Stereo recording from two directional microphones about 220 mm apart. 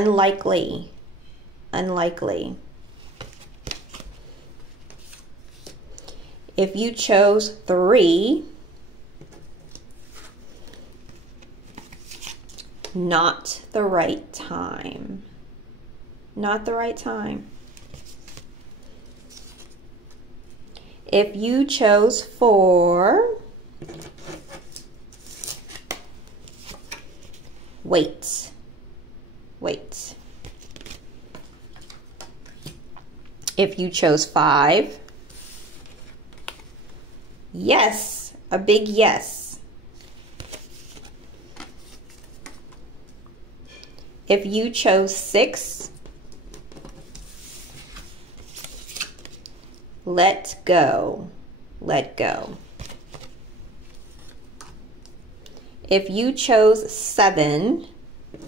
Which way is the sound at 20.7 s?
25° right (ahead or behind).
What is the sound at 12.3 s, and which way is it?
Speech, 25° right (ahead or behind).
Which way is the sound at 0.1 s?
20° right (ahead or behind).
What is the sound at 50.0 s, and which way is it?
A woman's voice, 25° right (ahead or behind).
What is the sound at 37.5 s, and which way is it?
A woman's voice, 25° right (ahead or behind).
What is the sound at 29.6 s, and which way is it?
Shuffling cards, 25° right (ahead or behind).